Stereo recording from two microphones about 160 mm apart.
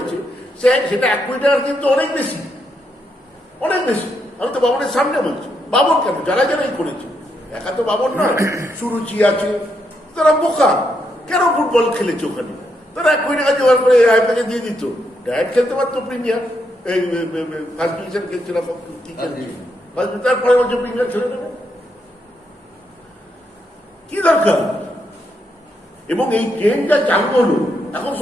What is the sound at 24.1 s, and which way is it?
A man's voice, 10° left (ahead or behind).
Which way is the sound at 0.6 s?
5° left (ahead or behind).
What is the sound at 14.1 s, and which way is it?
A man's voice, centre (ahead or behind).